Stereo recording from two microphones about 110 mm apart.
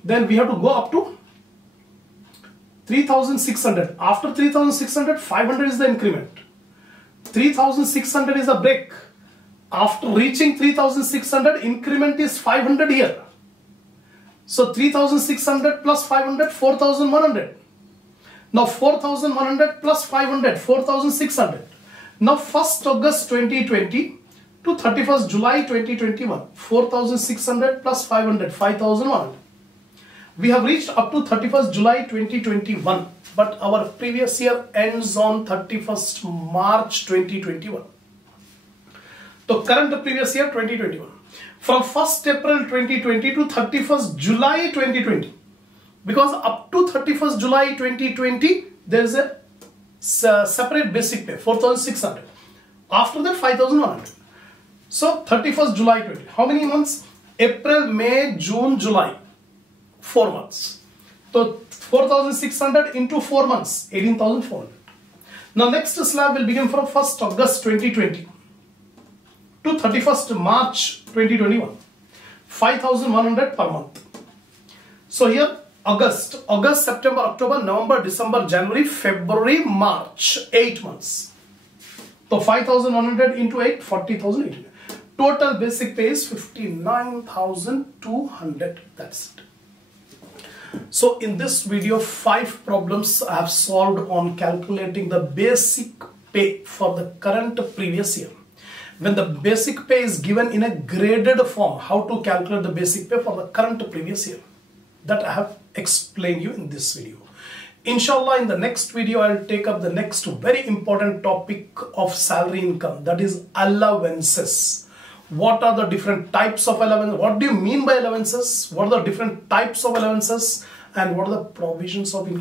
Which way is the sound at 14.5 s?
Centre (ahead or behind).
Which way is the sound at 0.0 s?
Centre (ahead or behind).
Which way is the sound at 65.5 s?
10° right (ahead or behind).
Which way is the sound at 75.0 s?
5° right (ahead or behind).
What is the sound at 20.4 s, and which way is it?
Speech, 5° right (ahead or behind).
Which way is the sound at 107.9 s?
Centre (ahead or behind).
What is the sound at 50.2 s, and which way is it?
Speech, 5° right (ahead or behind).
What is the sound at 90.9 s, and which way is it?
Speech, centre (ahead or behind).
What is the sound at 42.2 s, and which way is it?
Speech, 10° right (ahead or behind).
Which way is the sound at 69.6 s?
5° right (ahead or behind).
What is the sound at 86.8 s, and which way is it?
Speech, 15° right (ahead or behind).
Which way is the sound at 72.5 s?
5° right (ahead or behind).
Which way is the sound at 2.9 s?
Centre (ahead or behind).